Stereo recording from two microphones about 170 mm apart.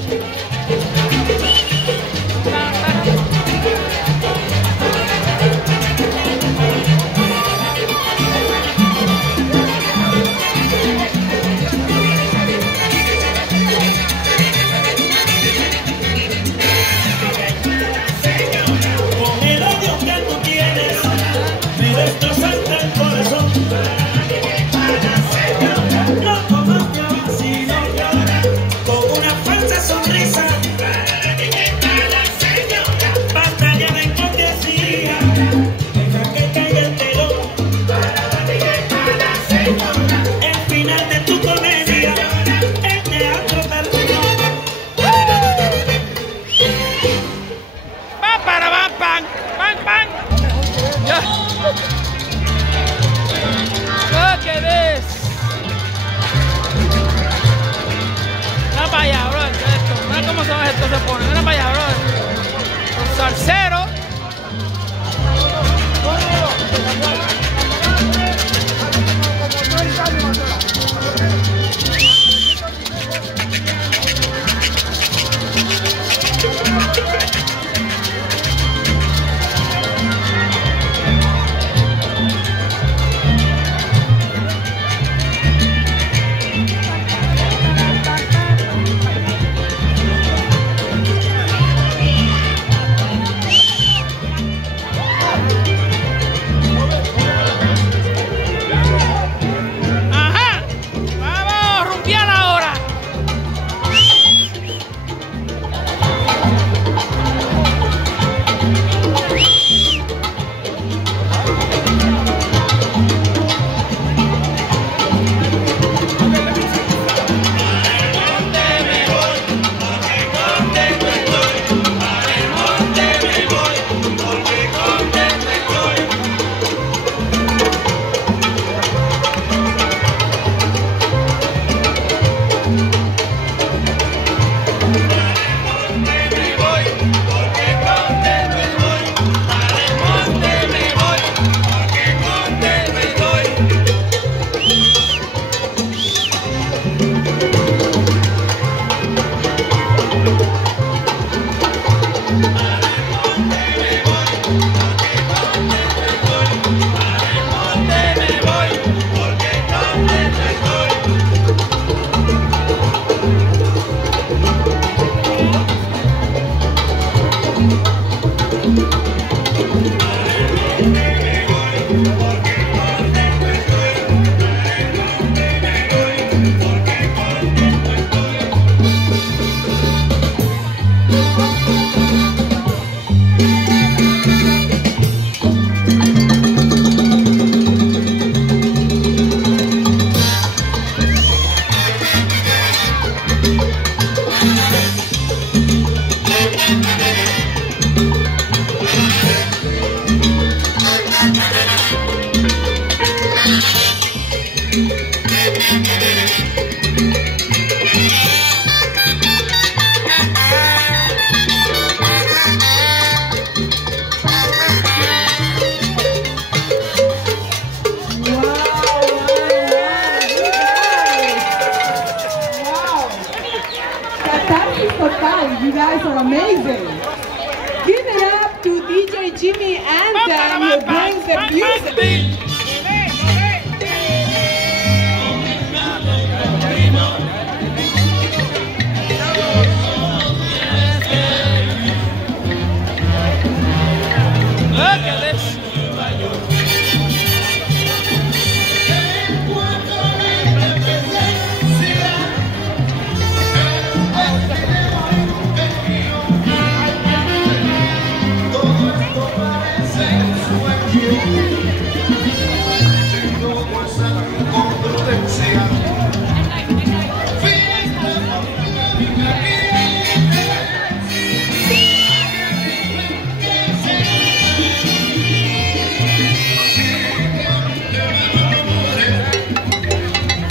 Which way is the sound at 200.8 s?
20° left (ahead or behind).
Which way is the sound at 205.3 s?
50° right (ahead or behind).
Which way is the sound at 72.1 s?
Centre (ahead or behind).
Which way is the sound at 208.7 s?
10° right (ahead or behind).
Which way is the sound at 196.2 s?
45° left (ahead or behind).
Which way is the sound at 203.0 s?
20° right (ahead or behind).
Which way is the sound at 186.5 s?
15° left (ahead or behind).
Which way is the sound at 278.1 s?
55° right (ahead or behind).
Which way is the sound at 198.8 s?
45° left (ahead or behind).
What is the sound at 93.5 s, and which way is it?
Music, centre (ahead or behind).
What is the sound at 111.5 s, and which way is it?
Music, 10° left (ahead or behind).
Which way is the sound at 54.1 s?
5° left (ahead or behind).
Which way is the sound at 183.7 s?
65° right (ahead or behind).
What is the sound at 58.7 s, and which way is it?
Music, centre (ahead or behind).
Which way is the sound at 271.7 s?
Centre (ahead or behind).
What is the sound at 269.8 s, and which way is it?
Music, 70° right (ahead or behind).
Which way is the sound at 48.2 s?
5° left (ahead or behind).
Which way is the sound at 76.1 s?
60° right (ahead or behind).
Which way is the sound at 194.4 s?
35° left (ahead or behind).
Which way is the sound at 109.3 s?
5° right (ahead or behind).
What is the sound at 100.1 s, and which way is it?
Music, centre (ahead or behind).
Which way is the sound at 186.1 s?
5° left (ahead or behind).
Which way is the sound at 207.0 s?
65° right (ahead or behind).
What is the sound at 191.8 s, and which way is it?
Salsa music, 45° right (ahead or behind).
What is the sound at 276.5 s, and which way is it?
Music, 65° right (ahead or behind).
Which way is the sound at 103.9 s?
Centre (ahead or behind).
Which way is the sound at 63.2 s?
Centre (ahead or behind).